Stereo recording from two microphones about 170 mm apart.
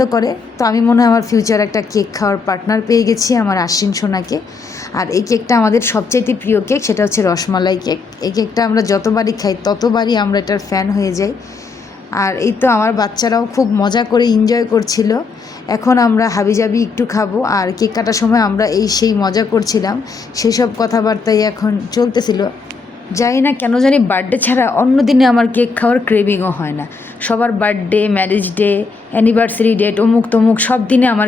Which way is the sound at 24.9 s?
Centre (ahead or behind).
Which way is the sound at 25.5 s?
10° left (ahead or behind).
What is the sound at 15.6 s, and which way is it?
A woman's voice, 20° left (ahead or behind).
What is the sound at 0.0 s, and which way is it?
A woman's voice, 20° left (ahead or behind).